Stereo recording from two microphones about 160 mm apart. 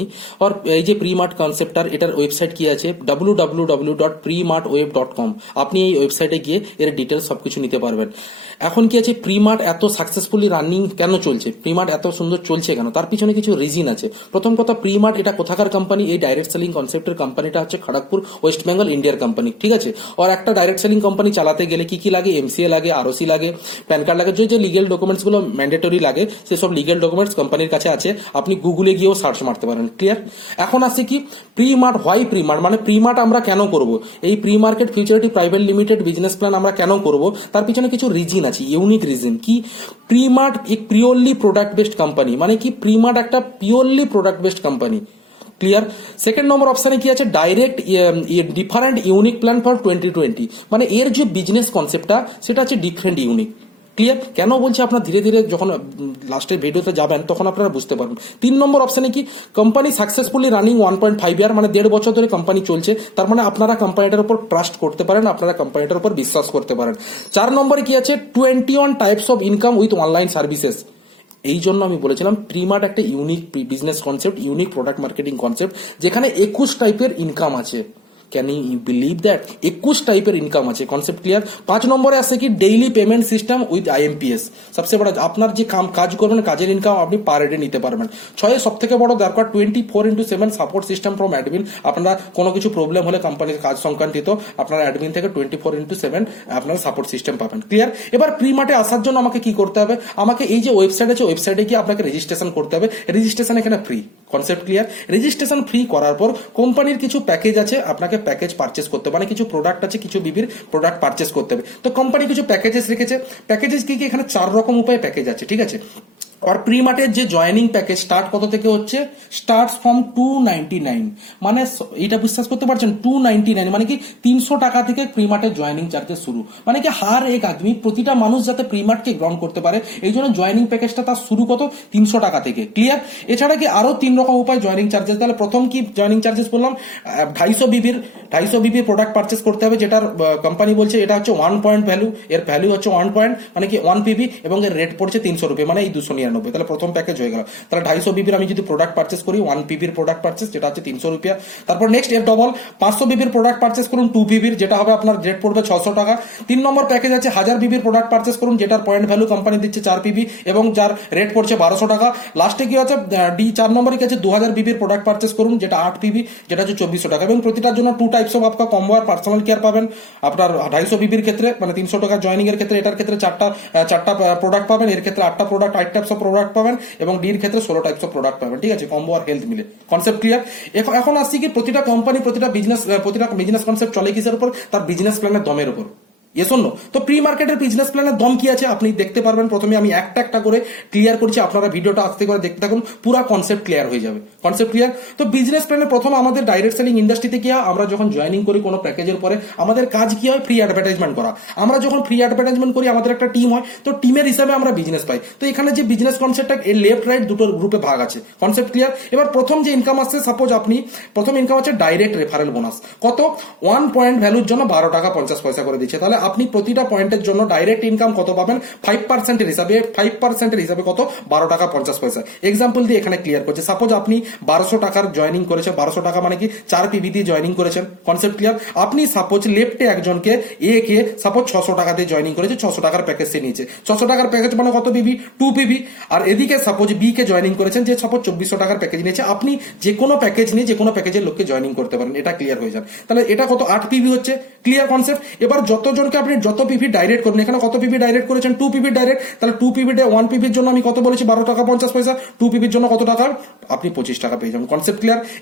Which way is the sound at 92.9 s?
45° left (ahead or behind).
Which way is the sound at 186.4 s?
50° left (ahead or behind).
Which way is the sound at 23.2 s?
35° left (ahead or behind).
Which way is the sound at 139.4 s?
50° left (ahead or behind).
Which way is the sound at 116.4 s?
55° left (ahead or behind).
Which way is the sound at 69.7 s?
30° left (ahead or behind).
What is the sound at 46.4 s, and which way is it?
Speech, 35° left (ahead or behind).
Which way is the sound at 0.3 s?
35° left (ahead or behind).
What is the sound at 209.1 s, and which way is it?
Speech, 55° left (ahead or behind).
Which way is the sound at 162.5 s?
50° left (ahead or behind).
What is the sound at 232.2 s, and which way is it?
Speech, 55° left (ahead or behind).